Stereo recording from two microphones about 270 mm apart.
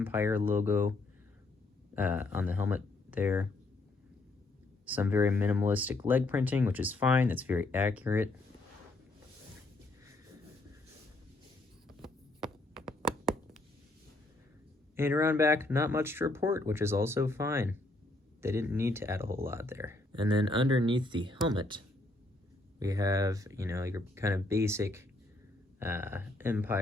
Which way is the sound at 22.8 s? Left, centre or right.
Centre.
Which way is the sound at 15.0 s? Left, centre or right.
Centre.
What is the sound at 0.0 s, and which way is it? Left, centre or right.
Speech, centre.